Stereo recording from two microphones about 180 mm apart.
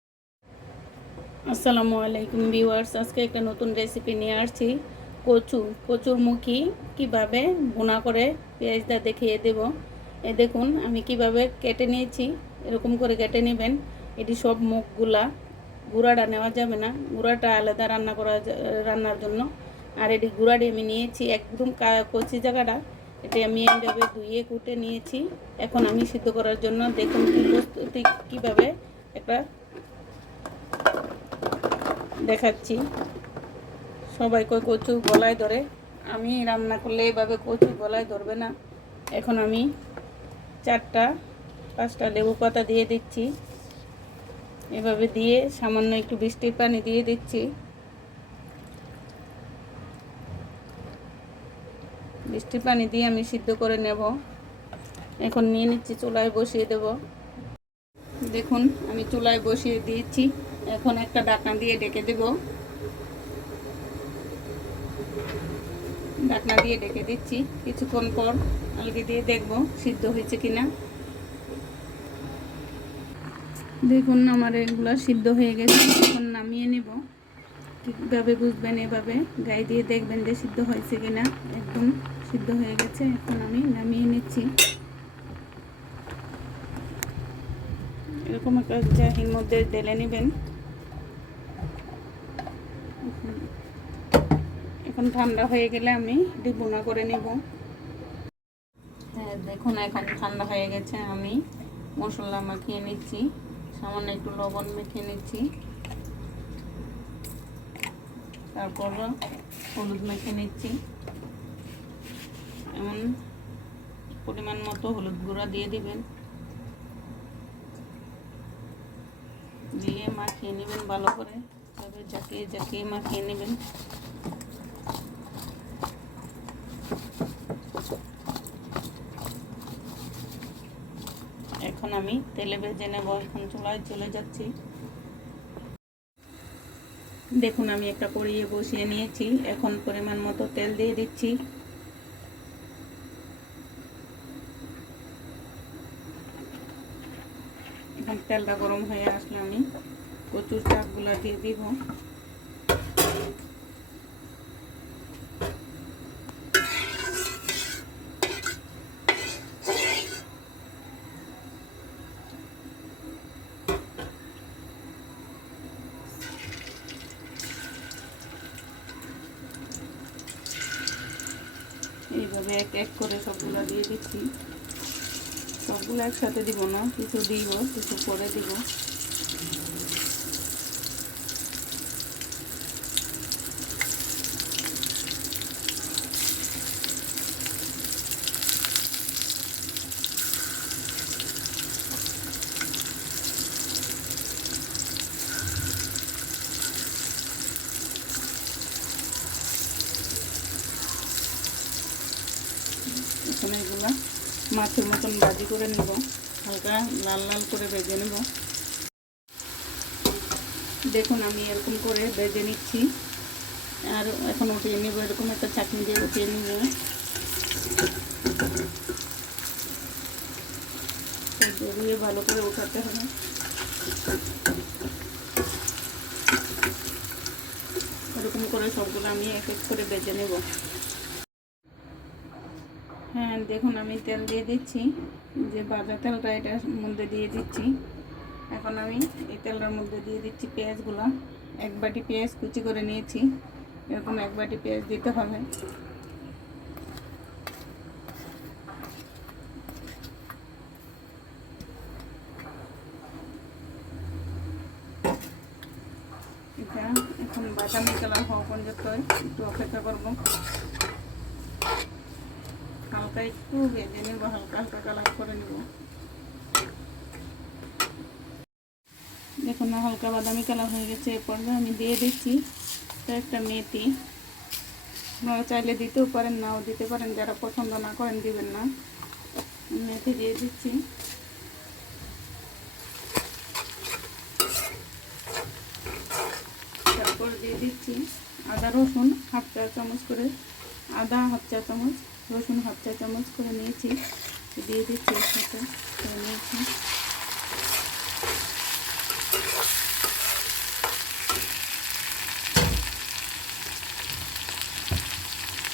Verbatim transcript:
আসসালামু আলাইকুম ভিউয়ার্স, আজকে একটা নতুন রেসিপি নিয়ে আসছি। কচু কচুরমুখী কিভাবে ভুনা করে পেঁয়াজটা দেখিয়ে দেব। এ দেখুন আমি কিভাবে কেটে নিয়েছি, এরকম করে কেটে নেবেন। এটি সব মুখগুলা, গুঁড়াটা নেওয়া যাবে না, গুঁড়াটা আলাদা রান্না করা রান্নার জন্য। আর এটি গুঁড়াটি আমি নিয়েছি একদম কচি জায়গাটা, এটি আমি এইভাবে ধুয়ে কুটে নিয়েছি। এখন আমি সিদ্ধ করার জন্য দেখুন কি প্রস্তুতি কীভাবে একটা দেখাচ্ছি। সবাই কই কচু গলায় ধরে, আমি রান্না করলে এইভাবে কচু গলায় ধরবে না। এখন আমি চারটা পাঁচটা লেবু পাতা দিয়ে দিচ্ছি, এভাবে দিয়ে সামান্য একটু বৃষ্টির পানি দিয়ে দিচ্ছি। বৃষ্টির পানি দিয়ে আমি সিদ্ধ করে নেব। এখন নিয়ে নিচ্ছি, চুলায় বসিয়ে দেব। দেখুন আমি চুলায় বসিয়ে দিয়েছি, এখন একটা ঢাকনা দিয়ে ঢেকে দেব। ঢাকনা দিয়ে ঢেকে দিচ্ছি, কিছুক্ষণ পর আলগি দিয়ে দেখব সিদ্ধ হয়েছে কিনা। দেখুন আমার এগুলো সিদ্ধ হয়ে গেছে, এখন নামিয়ে নেব। কীভাবে বুঝবেন, এভাবে গায়ে দিয়ে দেখবেন যে সিদ্ধ হয়েছে কিনা। একদম সিদ্ধ হয়ে গেছে, এখন আমি নামিয়ে নিচ্ছি। এরকম একটা জাহির মধ্যে ঢেলে নেবেন। এখন ঠান্ডা হয়ে গেলে আমি এটি ভুনা করে নেব। হ্যাঁ দেখুন এখন ঠান্ডা হয়ে গেছে, আমি মশলা মাখিয়ে নিচ্ছি, সামান্য একটু লবণ মেখে নিচ্ছি, তারপর হলুদ মেখে নিচ্ছি। এমন পরিমাণ মতো হলুদ গুঁড়া দিয়ে দিবেন, দিয়ে মাখিয়ে নেবেন ভালো করে, তবে জাকিয়ে জাকিয়ে মাখিয়ে নেবেন। এখন আমি তেলে ভেজে নেব। এখন চুলায় চলে যাচ্ছি। দেখুন আমি একটা কড়িয়ে বসিয়ে নিয়েছি, এখন পরিমাণ মতো তেল দিয়ে দিচ্ছি। এখন তেলটা গরম হয়ে আসলে আমি কচুর শাকগুলো দিয়ে দিব। এইভাবে এক এক করে সবগুলো দিয়ে দিচ্ছি। সবগুলো একসাথে দিব না, কিছু দিব কিছু পরে দিব। এখন এগুলা মাছের মতন ভাজি করে নেব, হালকা লাল লাল করে ভেজে নেব। দেখুন আমি এরকম করে ভেজে নিচ্ছি, আর এখন উঠিয়ে নেব। এরকম একটা চাটনি দিয়ে উঠিয়ে নেব। জড়িয়ে ভালো করে উঠাতে হবে। এরকম করে সবগুলো আমি এক এক করে ভেজে নেব। হ্যাঁ দেখুন আমি তেল দিয়ে দিচ্ছি, যে ভাজা তেলটা এটার মধ্যে দিয়ে দিচ্ছি। এখন আমি এই তেলটার মধ্যে দিয়ে দিচ্ছি পেঁয়াজগুলো। এক বাটি পেঁয়াজ কুচি করে নিয়েছি, এরকম এক বাটি পেঁয়াজ দিতে হবে। এটা এখন বাদামি কালার হওয়া পর্যন্ত একটু অপেক্ষা করবো। হালকা একটু ভেজে নেব, হালকা হালকা কালার করে নেব। দেখুন না হালকা বাদামি কালার হয়ে গেছে। এ পর্যায়ে আমি দিয়ে দিচ্ছি একটা মেথি। আপনারা চাইলে দিতেও পারেন, নাও দিতে পারেন, যারা পছন্দ না করেন দিবেন না। মেথি দিয়ে দিচ্ছি। তারপর দিয়ে দিচ্ছি আদা রসুন হাফ চা চামচ করে, আদা হাফ চা চামচ, রসুন হাফ চা চামচ করে নিয়েছি, দিয়ে দিচ্ছি এর সাথে করে নিয়েছি।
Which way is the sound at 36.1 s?
10° left (ahead or behind).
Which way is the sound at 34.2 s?
30° left (ahead or behind).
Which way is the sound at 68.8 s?
35° left (ahead or behind).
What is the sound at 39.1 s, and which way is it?
Speech, 35° left (ahead or behind).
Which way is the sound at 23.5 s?
35° left (ahead or behind).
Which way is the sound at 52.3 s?
20° left (ahead or behind).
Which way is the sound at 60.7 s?
35° left (ahead or behind).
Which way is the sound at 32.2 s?
35° left (ahead or behind).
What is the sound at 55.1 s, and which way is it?
Speech, 35° left (ahead or behind).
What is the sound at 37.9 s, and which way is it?
Speech, 20° left (ahead or behind).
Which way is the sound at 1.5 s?
35° left (ahead or behind).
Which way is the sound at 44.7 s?
35° left (ahead or behind).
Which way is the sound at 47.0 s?
25° left (ahead or behind).